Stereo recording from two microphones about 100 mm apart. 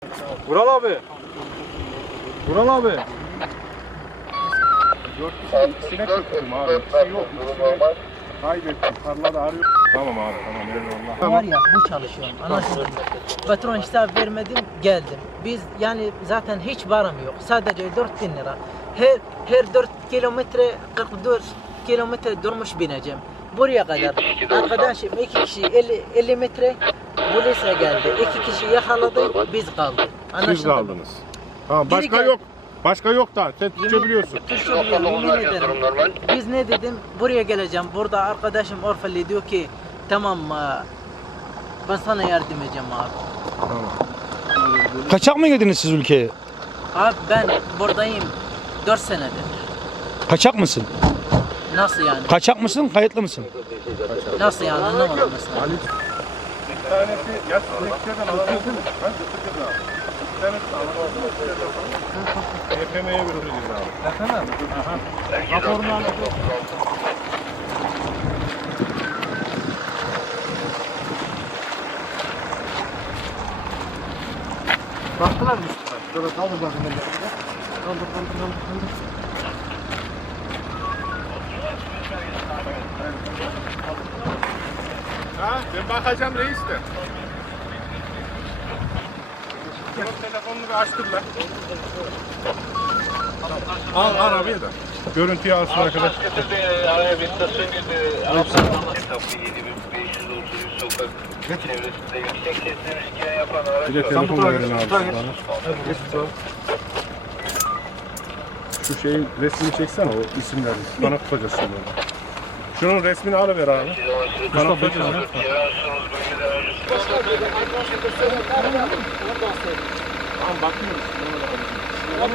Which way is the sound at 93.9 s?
25° left (ahead or behind).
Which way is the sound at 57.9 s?
25° right (ahead or behind).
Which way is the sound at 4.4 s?
15° right (ahead or behind).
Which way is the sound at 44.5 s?
55° right (ahead or behind).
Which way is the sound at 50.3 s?
5° right (ahead or behind).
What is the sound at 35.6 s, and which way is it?
Speech, 55° right (ahead or behind).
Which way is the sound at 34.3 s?
45° right (ahead or behind).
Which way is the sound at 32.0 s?
30° right (ahead or behind).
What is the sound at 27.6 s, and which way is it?
Speech, 55° right (ahead or behind).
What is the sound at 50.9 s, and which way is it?
Vehicle, 45° right (ahead or behind).